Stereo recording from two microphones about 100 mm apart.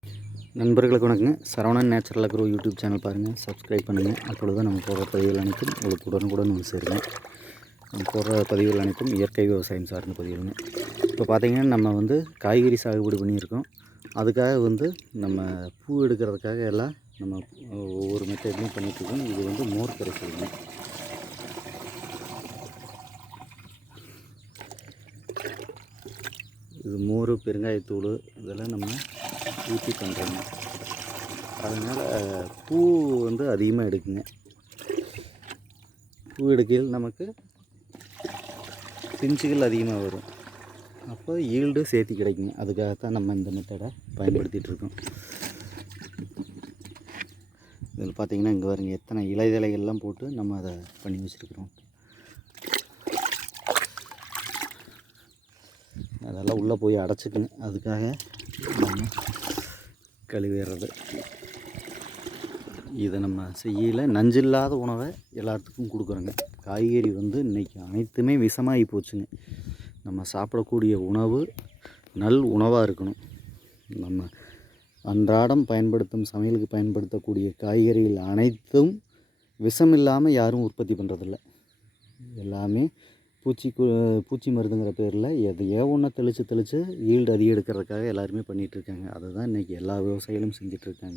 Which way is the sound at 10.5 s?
25° left (ahead or behind).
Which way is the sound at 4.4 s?
20° right (ahead or behind).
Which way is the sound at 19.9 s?
15° right (ahead or behind).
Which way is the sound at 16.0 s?
35° right (ahead or behind).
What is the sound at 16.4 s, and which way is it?
Speech, 50° right (ahead or behind).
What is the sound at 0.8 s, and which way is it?
Speech, 25° right (ahead or behind).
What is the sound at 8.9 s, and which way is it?
Speech, 20° right (ahead or behind).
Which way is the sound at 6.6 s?
35° right (ahead or behind).